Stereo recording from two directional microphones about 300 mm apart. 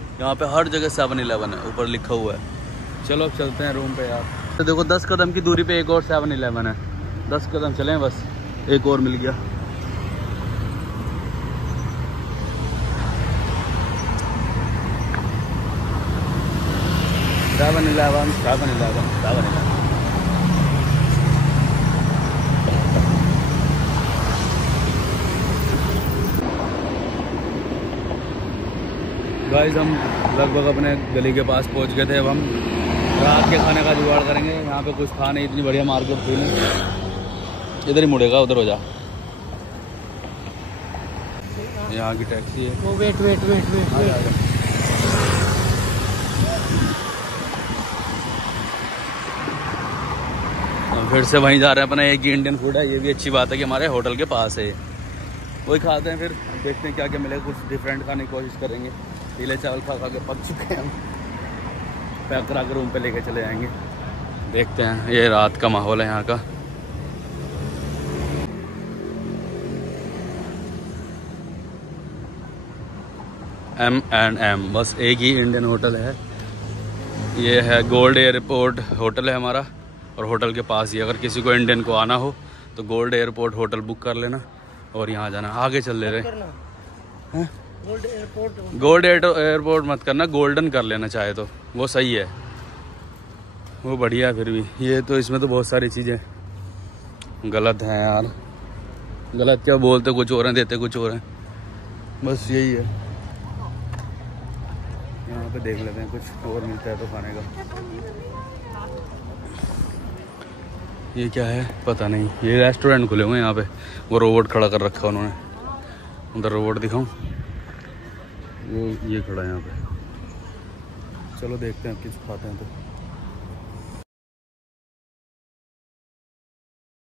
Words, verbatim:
यहाँ पे हर जगह सेवन इलेवन है, ऊपर लिखा हुआ है। चलो अब चलते हैं रूम पे यार। तो देखो दस कदम की दूरी पे एक और सेवन इलेवन है, दस कदम चलें बस, एक और मिल गया। Seven eleven seven eleven seven eleven guys, हम लगभग अपने गली के पास पहुंच गए थे। अब हम रात के खाने का जुगाड़ करेंगे। यहाँ पे कुछ था नहीं, इतनी बढ़िया मार्केट थी नहीं। इधर ही मुड़ेगा, उधर हो जा। यहाँ की टैक्सी है। वो wait wait wait wait wait फिर से वहीं जा रहे हैं। अपना एक ही इंडियन फूड है, ये भी अच्छी बात है कि हमारे होटल के पास है, वही खाते हैं। फिर देखते हैं क्या क्या मिलेगा, कुछ डिफरेंट खाने की कोशिश करेंगे। पीले चावल खा खा के पक चुके हैं, पैक करा के रूम पे लेके चले जाएंगे। देखते हैं, ये रात का माहौल है यहाँ का। एम एंड एम बस एक ही इंडियन होटल है, ये है गोल्ड एयरपोर्ट होटल है हमारा, और होटल के पास ही। अगर किसी को इंडियन को आना हो तो गोल्ड एयरपोर्ट होटल बुक कर लेना और यहाँ जाना। आगे चल ले रहे हैं, गोल्ड एयरपोर्ट गोल्ड एयरपोर्ट मत करना, गोल्डन कर लेना चाहे तो, वो सही है, वो बढ़िया है। फिर भी ये तो इसमें तो बहुत सारी चीज़ें गलत हैं यार, गलत क्या बोलते कुछ और हैं, देते कुछ और हैं, बस यही है। यहाँ पे देख लेते हैं कुछ और मिलता है तो खाने का। ये क्या है पता नहीं, ये रेस्टोरेंट खुले हुए हैं यहाँ पे। वो रोबोट खड़ा कर रखा उन्होंने, उधर रोबोट दिखाऊं, वो ये खड़ा है यहाँ पे। चलो देखते हैं किस खाते हैं तो।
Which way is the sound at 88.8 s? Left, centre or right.
Centre.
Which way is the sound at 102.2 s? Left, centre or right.
Centre.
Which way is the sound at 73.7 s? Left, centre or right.
Centre.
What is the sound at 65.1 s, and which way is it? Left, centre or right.
Speech, centre.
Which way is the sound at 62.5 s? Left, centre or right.
Centre.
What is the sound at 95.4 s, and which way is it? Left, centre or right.
Speech, centre.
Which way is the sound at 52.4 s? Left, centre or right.
Centre.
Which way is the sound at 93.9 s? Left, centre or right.
Centre.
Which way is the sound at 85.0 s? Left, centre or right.
Centre.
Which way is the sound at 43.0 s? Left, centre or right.
Centre.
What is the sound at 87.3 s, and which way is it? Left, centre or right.
Speech, centre.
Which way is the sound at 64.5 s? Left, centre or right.
Centre.